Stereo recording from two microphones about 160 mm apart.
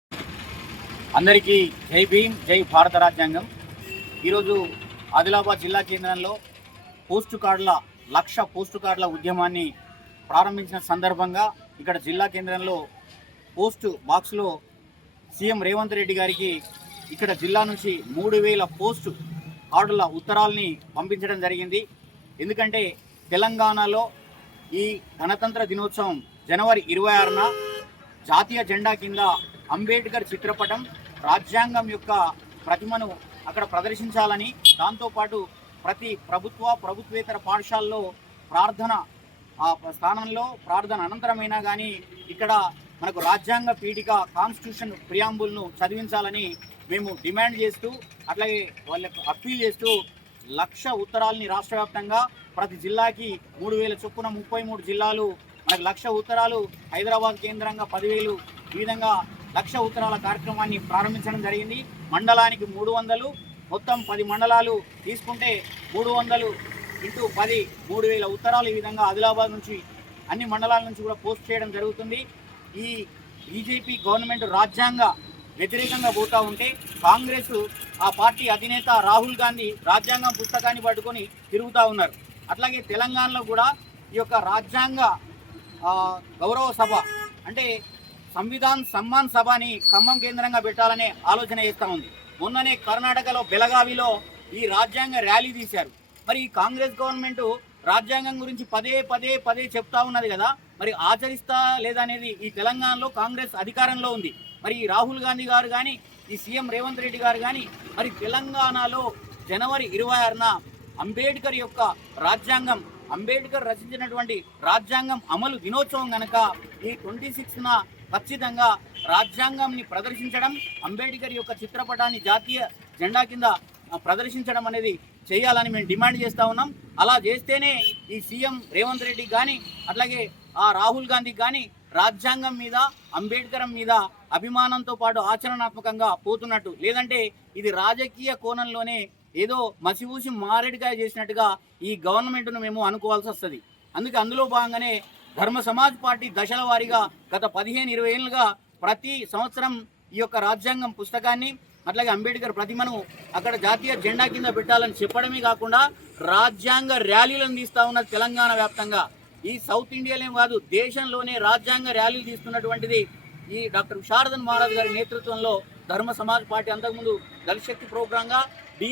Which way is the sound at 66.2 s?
25° right (ahead or behind).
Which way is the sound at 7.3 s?
25° right (ahead or behind).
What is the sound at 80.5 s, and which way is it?
A man's voice, 20° right (ahead or behind).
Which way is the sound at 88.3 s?
25° right (ahead or behind).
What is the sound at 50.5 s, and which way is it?
Speech, 25° right (ahead or behind).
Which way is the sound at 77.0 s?
25° right (ahead or behind).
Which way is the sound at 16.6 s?
50° right (ahead or behind).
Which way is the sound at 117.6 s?
25° right (ahead or behind).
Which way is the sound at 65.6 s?
45° right (ahead or behind).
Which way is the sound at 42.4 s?
25° right (ahead or behind).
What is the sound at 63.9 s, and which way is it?
A man's voice, 25° right (ahead or behind).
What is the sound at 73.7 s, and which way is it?
A man's voice, 25° right (ahead or behind).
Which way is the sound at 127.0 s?
25° right (ahead or behind).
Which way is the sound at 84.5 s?
30° right (ahead or behind).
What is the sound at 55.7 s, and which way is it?
Speech, 25° right (ahead or behind).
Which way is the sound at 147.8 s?
30° right (ahead or behind).